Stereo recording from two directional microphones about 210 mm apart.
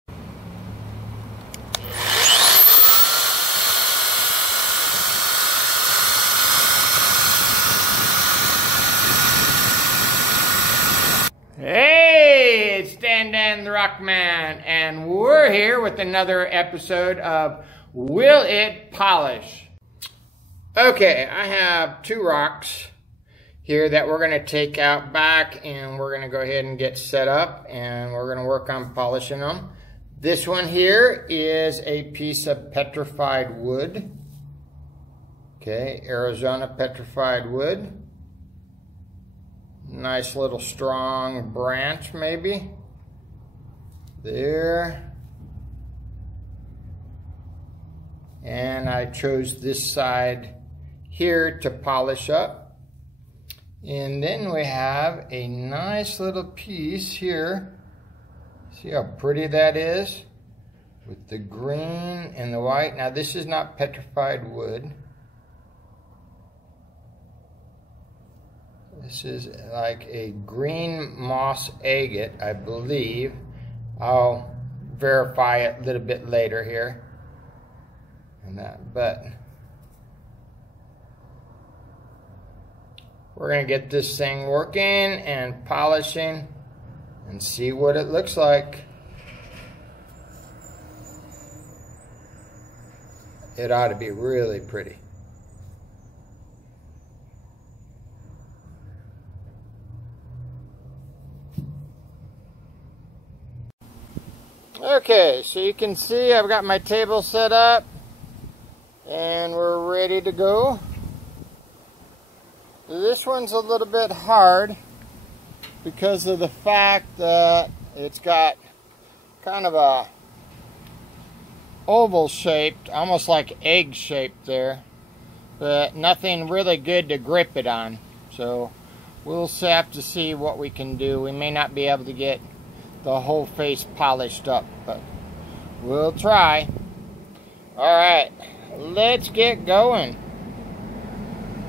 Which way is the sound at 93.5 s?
10° right (ahead or behind).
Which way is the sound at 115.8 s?
10° right (ahead or behind).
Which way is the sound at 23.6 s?
5° right (ahead or behind).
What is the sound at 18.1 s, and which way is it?
Speech, 5° right (ahead or behind).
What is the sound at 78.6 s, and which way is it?
Speech, 10° right (ahead or behind).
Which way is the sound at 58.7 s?
5° right (ahead or behind).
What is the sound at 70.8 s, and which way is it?
Speech, 5° right (ahead or behind).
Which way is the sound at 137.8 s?
5° right (ahead or behind).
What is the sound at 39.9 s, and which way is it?
Speech, 10° right (ahead or behind).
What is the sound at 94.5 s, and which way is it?
Cricket, 10° right (ahead or behind).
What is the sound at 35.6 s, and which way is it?
Speech, 10° right (ahead or behind).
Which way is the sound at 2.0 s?
5° right (ahead or behind).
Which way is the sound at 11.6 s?
5° right (ahead or behind).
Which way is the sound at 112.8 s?
10° right (ahead or behind).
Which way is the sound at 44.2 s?
10° right (ahead or behind).